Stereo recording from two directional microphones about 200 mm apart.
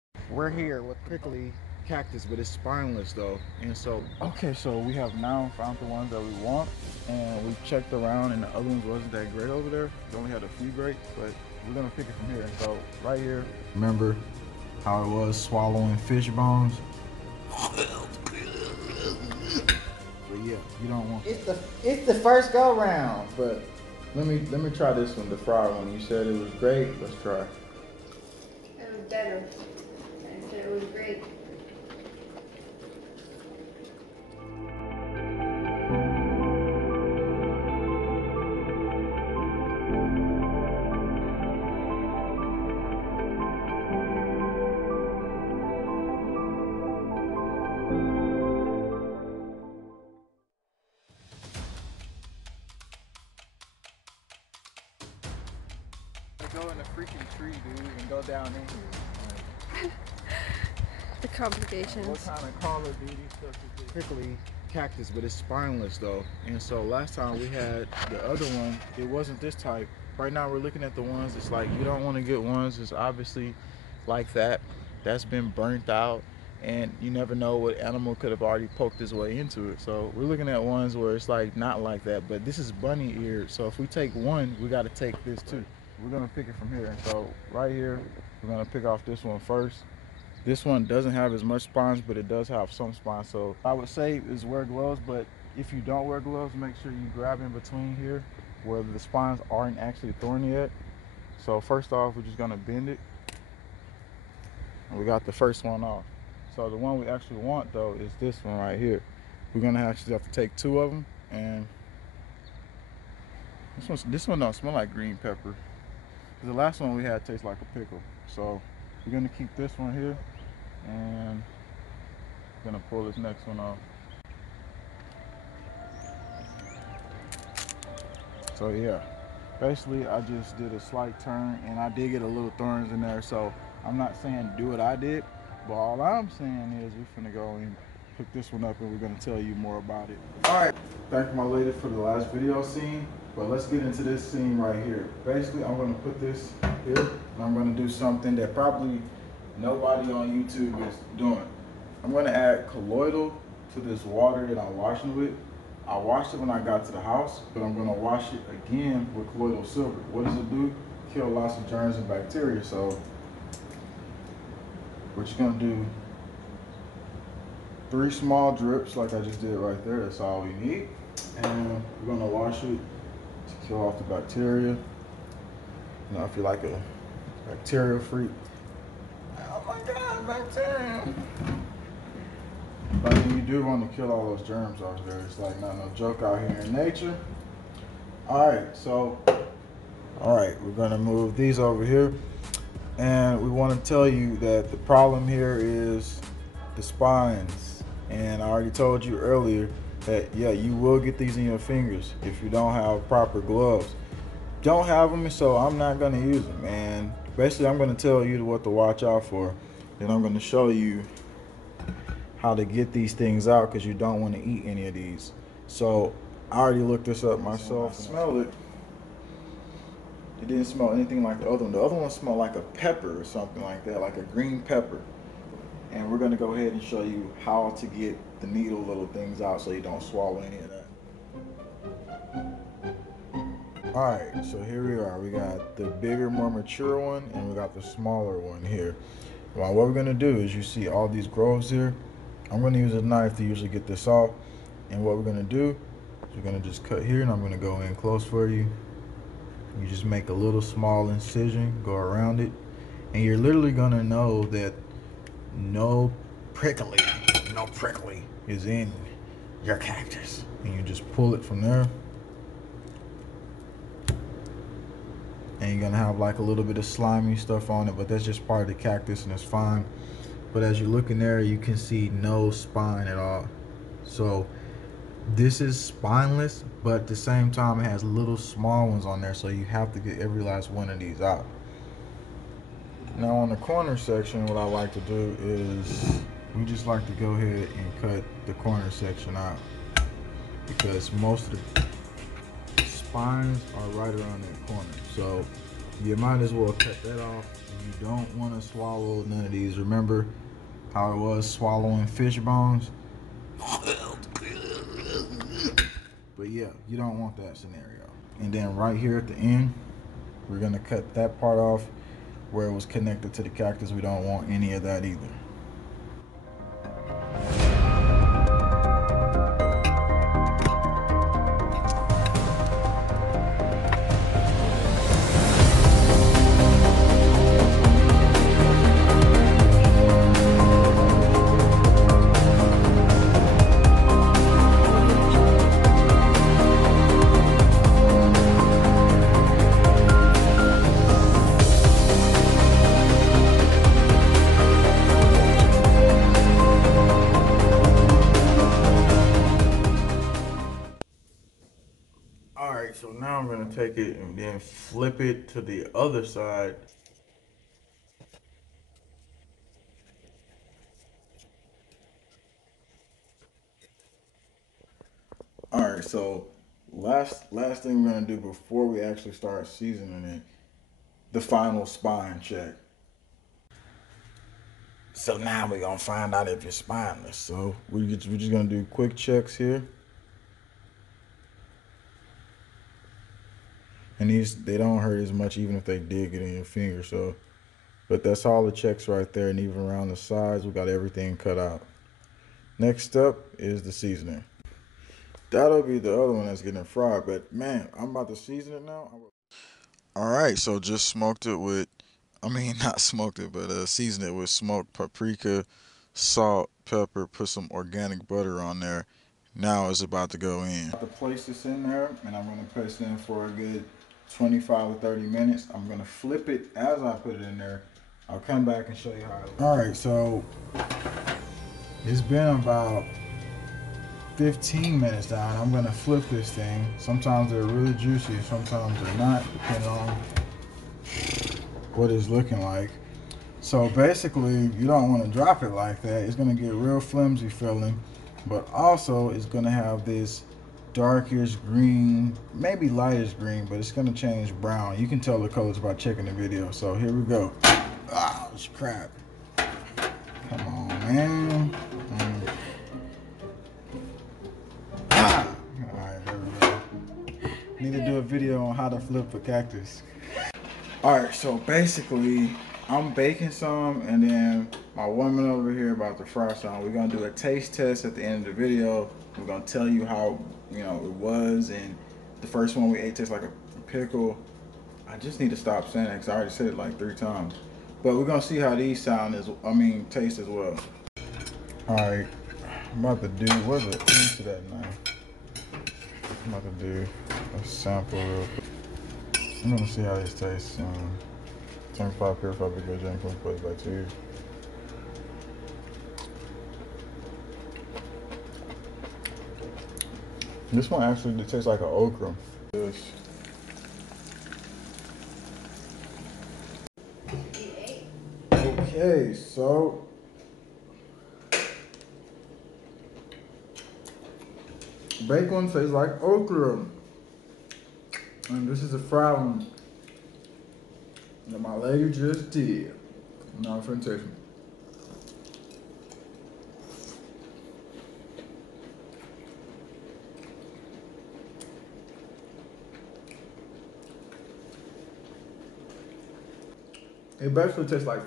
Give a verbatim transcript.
We're here with prickly cactus, but it's spineless though. And so, okay, so we have now found the ones that we want, and we checked around, and the other ones wasn't that great over there. We only had a few great, but we're gonna pick it from here. So right here, remember how it was swallowing fish bones? But yeah, you don't want. It's the it's the first go round. But let me let me try this one, the fried one. You said it was great. Let's try. It was better. I said it was great. Go in a freaking tree, dude, and go down in here. Like, the complications. What kind of Call of Duty stuff is this? Prickly cactus, but it's spineless though. And so last time we had the other one, it wasn't this type. Right now we're looking at the ones that's like, you don't want to get ones that's obviously like that. That's been burnt out, and you never know what animal could have already poked his way into it. So we're looking at ones where it's like not like that, but this is bunny eared. So if we take one, we got to take this too. We're gonna pick it from here. So right here, we're gonna pick off this one first. This one doesn't have as much spines, but it does have some spines. So I would say is wear gloves, but if you don't wear gloves, make sure you grab in between here where the spines aren't actually thorny yet. So first off, we're just gonna bend it. And we got the first one off. So the one we actually want though is this one right here. We're gonna actually have to take two of them, and this one, this one don't smell like green pepper. The last one we had tastes like a pickle. So we're gonna keep this one here, and we're gonna pull this next one off. So yeah, basically I just did a slight turn, and I did get a little thorns in there. So I'm not saying do what I did, but all I'm saying is we're finna go and pick this one up, and we're gonna tell you more about it. All right, thank my lady for the last video scene. But let's get into this scene right here. Basically, I'm gonna put this here, and I'm gonna do something that probably nobody on YouTube is doing. I'm gonna add colloidal to this water that I'm washing with. I washed it when I got to the house, but I'm gonna wash it again with colloidal silver. What does it do? Kill lots of germs and bacteria. So what you're gonna do, three small drips like I just did right there. That's all we need. And we're gonna wash it to kill off the bacteria. You know, if you're like a bacterial freak. Oh my God, bacteria. But you do want to kill all those germs out there. It's like not no joke out here in nature. All right, so, all right, we're gonna move these over here. And we want to tell you that the problem here is the spines. And I already told you earlier that yeah, you will get these in your fingers if you don't have proper gloves. Don't have them, so I'm not gonna use them. And basically I'm gonna tell you what to watch out for, and I'm gonna show you how to get these things out, because you don't want to eat any of these. So I already looked this up myself. I smelled it. It didn't smell anything like the other one. The other one smelled like a pepper or something like that, like a green pepper. And we're gonna go ahead and show you how to get the needle little things out so you don't swallow any of that. All right, so here we are. We got the bigger, more mature one, and we got the smaller one here. Well, what we're gonna do is, you see all these grooves here. I'm gonna use a knife to usually get this off. And what we're gonna do is we're gonna just cut here, and I'm gonna go in close for you. You just make a little small incision, go around it, and you're literally gonna know that no prickly, no prickly is in your cactus. And you just pull it from there. And you're gonna have like a little bit of slimy stuff on it, but that's just part of the cactus and it's fine. But as you look in there, you can see no spine at all. So this is spineless, but at the same time it has little small ones on there, so you have to get every last one of these out. Now on the corner section, what I like to do is we just like to go ahead and cut the corner section out, because most of the spines are right around that corner. So you might as well cut that off. You don't want to swallow none of these. Remember how it was swallowing fish bones? But yeah, you don't want that scenario. And then right here at the end, we're going to cut that part off where it was connected to the cactus. We don't want any of that either. So now I'm going to take it and then flip it to the other side. All right, so last last thing we're going to do before we actually start seasoning it, the final spine check. So now we're going to find out if you're spineless. So we're just, we're just going to do quick checks here. And these, they don't hurt as much even if they did get in your finger. So, but that's all the checks right there. And even around the sides, we got everything cut out. Next step is the seasoning. That'll be the other one that's getting fried. But man, I'm about to season it now. All right, so just smoked it with, I mean, not smoked it, but uh, seasoned it with smoked paprika, salt, pepper, put some organic butter on there. Now it's about to go in. I'm about to place this in there, and I'm going to place it in for a good twenty-five to thirty minutes. I'm going to flip it as I put it in there. I'll come back and show you how it looks. All right, so it's been about fifteen minutes now. I'm going to flip this thing. Sometimes they're really juicy, sometimes they're not, depending on what it's looking like. So basically, you don't want to drop it like that. It's going to get real flimsy feeling, but also it's going to have this darkish green, maybe lightish green, but it's going to change brown. You can tell the colors by checking the video. So here we go. Ah, it's crap. Come on, man. Mm. Ah. All right, there we go. Need to do a video on how to flip a cactus. All right, so basically, I'm baking some, and then my woman over here about to fry some. We're gonna do a taste test at the end of the video. We're gonna tell you how, you know, it was, and the first one we ate tastes like a pickle. I just need to stop saying it because I already said it like three times. But we're gonna see how these sound as, I mean, taste as well. All right, I'm about to do, where's the piece of that knife? I'm about to do a sample real quick. I'm gonna see how this tastes. Um, twenty-five purified big good drink, put it back to you. This one actually tastes like an okra. This. Okay, so baked one tastes like okra, and this is a fried one that my lady just did. Now I'm finna taste it. It basically tastes like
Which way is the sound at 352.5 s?
Centre (ahead or behind).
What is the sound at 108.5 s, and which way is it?
Speech, 35° left (ahead or behind).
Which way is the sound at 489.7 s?
5° left (ahead or behind).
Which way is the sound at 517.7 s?
5° left (ahead or behind).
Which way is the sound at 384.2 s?
5° left (ahead or behind).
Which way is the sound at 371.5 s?
5° left (ahead or behind).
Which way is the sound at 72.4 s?
15° right (ahead or behind).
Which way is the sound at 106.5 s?
20° left (ahead or behind).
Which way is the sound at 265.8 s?
5° left (ahead or behind).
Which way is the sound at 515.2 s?
5° left (ahead or behind).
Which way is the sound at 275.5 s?
Centre (ahead or behind).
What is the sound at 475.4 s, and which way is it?
A man's voice, 5° left (ahead or behind).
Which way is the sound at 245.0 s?
5° left (ahead or behind).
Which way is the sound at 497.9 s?
15° right (ahead or behind).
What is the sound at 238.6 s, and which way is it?
Speech, centre (ahead or behind).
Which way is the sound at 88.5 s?
15° left (ahead or behind).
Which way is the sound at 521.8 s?
Centre (ahead or behind).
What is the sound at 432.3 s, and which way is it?
A man's voice, centre (ahead or behind).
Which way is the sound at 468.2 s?
10° left (ahead or behind).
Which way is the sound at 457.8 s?
Centre (ahead or behind).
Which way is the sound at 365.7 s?
5° left (ahead or behind).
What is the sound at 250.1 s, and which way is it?
Speech, 5° left (ahead or behind).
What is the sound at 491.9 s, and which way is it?
Speech, 5° right (ahead or behind).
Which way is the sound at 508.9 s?
5° left (ahead or behind).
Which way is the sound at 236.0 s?
Centre (ahead or behind).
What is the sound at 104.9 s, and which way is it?
Speech, 30° left (ahead or behind).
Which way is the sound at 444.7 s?
Centre (ahead or behind).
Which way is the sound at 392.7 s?
15° left (ahead or behind).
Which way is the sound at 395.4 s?
5° left (ahead or behind).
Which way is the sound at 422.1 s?
Centre (ahead or behind).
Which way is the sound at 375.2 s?
10° left (ahead or behind).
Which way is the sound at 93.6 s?
10° left (ahead or behind).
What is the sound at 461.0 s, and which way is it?
Speech, 5° left (ahead or behind).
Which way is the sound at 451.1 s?
Centre (ahead or behind).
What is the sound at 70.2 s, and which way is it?
Speech, 35° right (ahead or behind).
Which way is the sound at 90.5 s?
45° left (ahead or behind).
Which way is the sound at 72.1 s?
35° right (ahead or behind).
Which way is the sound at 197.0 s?
Centre (ahead or behind).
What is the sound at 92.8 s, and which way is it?
Speech, 25° left (ahead or behind).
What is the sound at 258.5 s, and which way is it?
Speech, 10° left (ahead or behind).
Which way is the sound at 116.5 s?
10° left (ahead or behind).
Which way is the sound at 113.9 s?
15° left (ahead or behind).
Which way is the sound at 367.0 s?
10° left (ahead or behind).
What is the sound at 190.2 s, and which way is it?
Speech, 5° left (ahead or behind).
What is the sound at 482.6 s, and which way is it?
Speech, 5° right (ahead or behind).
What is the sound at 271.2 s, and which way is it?
Speech, centre (ahead or behind).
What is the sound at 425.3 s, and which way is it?
A man's voice, centre (ahead or behind).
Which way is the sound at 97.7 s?
5° left (ahead or behind).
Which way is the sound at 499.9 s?
20° right (ahead or behind).